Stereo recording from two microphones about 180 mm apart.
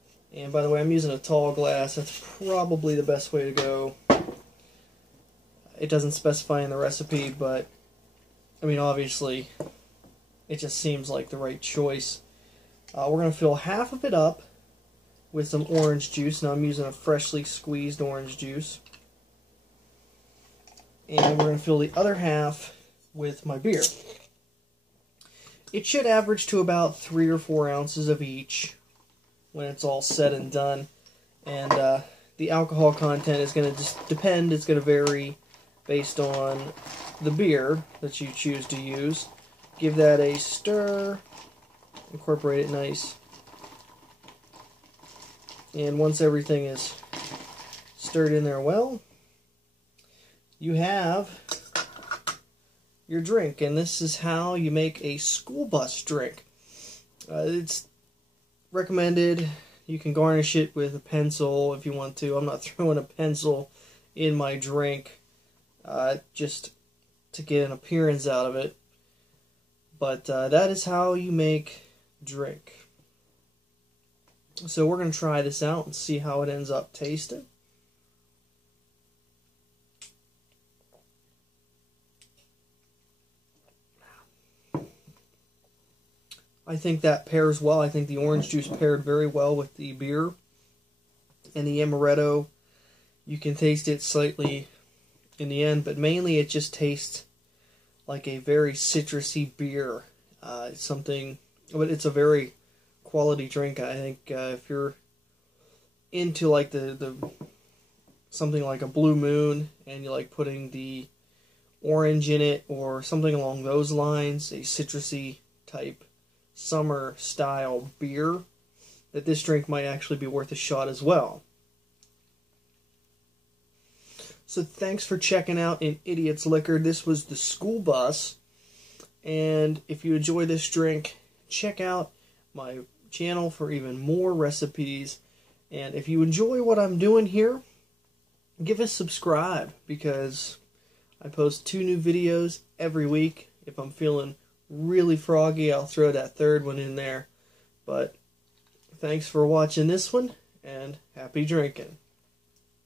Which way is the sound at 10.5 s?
Centre (ahead or behind).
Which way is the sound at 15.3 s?
5° left (ahead or behind).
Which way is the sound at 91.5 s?
5° left (ahead or behind).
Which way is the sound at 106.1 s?
5° left (ahead or behind).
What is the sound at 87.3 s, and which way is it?
Speech, 5° left (ahead or behind).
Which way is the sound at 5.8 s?
5° left (ahead or behind).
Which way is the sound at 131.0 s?
Centre (ahead or behind).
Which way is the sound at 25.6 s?
5° left (ahead or behind).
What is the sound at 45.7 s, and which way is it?
Speech, 5° left (ahead or behind).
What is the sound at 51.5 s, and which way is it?
Patter, 25° left (ahead or behind).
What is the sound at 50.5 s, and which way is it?
Speech, 5° left (ahead or behind).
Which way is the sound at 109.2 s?
5° left (ahead or behind).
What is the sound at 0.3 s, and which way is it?
Speech, centre (ahead or behind).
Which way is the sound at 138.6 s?
5° left (ahead or behind).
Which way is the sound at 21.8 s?
5° left (ahead or behind).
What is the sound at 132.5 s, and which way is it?
Speech, 5° left (ahead or behind).